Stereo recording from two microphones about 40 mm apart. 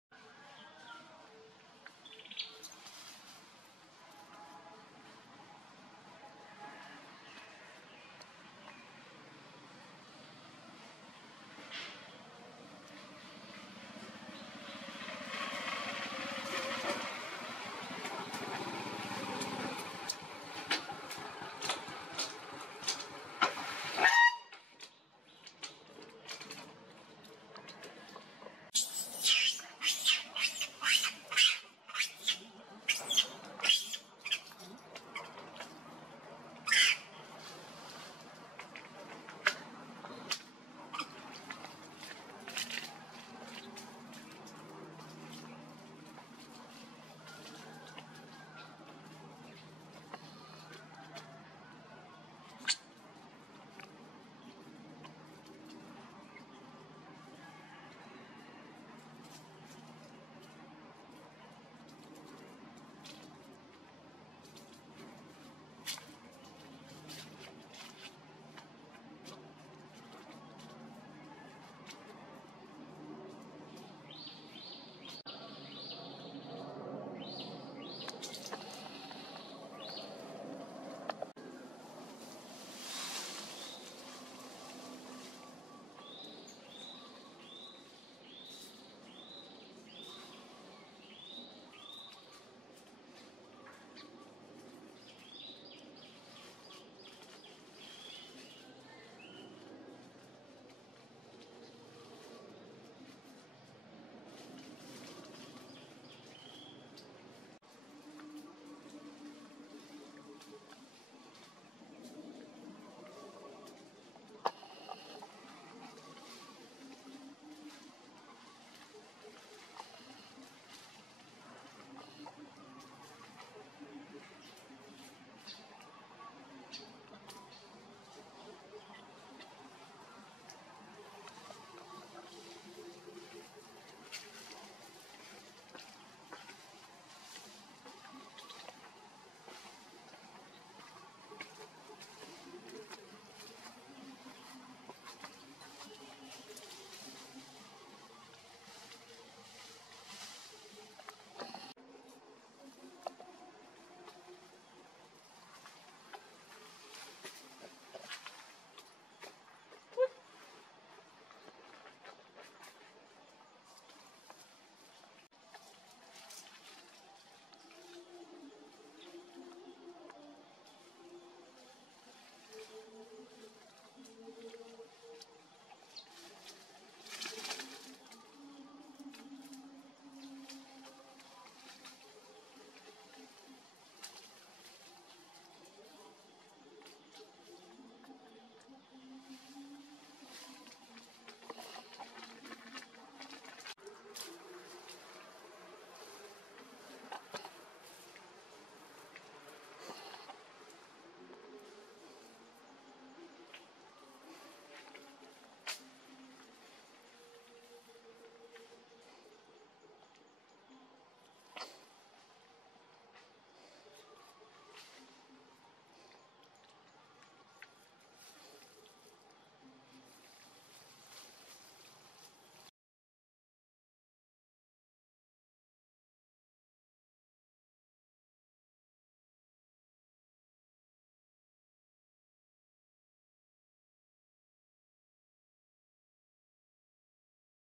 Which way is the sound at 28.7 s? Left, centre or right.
Centre.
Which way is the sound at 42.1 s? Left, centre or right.
Right.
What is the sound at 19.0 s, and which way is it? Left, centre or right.
Vehicle, centre.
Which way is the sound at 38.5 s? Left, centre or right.
Centre.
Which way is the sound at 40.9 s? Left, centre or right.
Centre.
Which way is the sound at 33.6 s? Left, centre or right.
Centre.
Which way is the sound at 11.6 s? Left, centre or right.
Centre.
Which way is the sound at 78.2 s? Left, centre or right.
Centre.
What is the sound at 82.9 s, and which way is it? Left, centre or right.
Ocean, centre.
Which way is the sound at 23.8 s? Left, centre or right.
Left.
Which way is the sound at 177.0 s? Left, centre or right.
Centre.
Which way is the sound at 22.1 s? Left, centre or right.
Left.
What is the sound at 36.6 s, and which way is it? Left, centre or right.
Squawk, centre.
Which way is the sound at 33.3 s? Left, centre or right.
Centre.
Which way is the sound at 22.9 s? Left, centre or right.
Left.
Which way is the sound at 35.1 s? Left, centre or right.
Centre.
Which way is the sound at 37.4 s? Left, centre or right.
Right.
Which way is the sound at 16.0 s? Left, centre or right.
Left.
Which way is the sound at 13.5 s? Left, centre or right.
Centre.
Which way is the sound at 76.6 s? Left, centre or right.
Centre.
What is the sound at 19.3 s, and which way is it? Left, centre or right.
Vehicle, left.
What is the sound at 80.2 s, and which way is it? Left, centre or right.
Vehicle, right.